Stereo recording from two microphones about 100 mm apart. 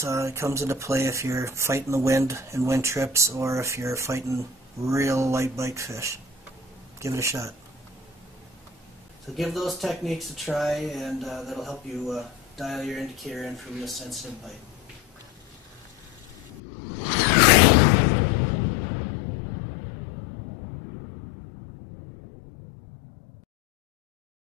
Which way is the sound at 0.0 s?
30° right (ahead or behind).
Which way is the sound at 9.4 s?
Centre (ahead or behind).